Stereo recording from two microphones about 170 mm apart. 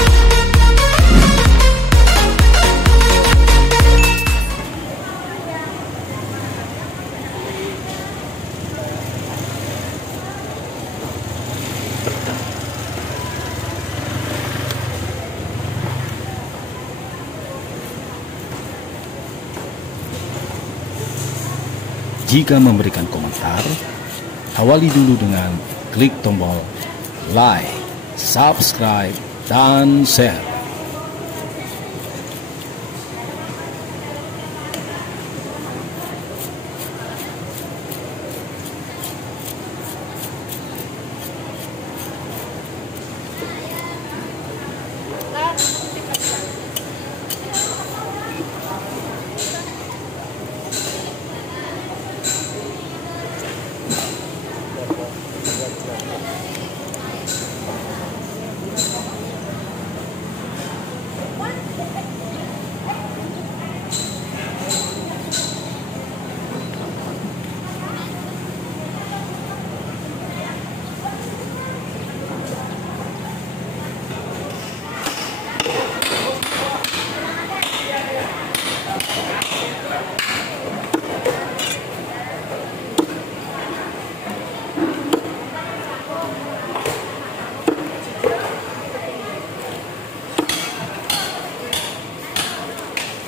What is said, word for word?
Jika memberikan komentar, awali dulu dengan klik tombol like, subscribe, dan share.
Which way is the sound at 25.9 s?
70° left (ahead or behind).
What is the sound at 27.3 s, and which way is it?
A man's voice, 70° left (ahead or behind).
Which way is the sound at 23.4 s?
80° left.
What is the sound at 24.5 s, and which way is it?
Speech, 65° left (ahead or behind).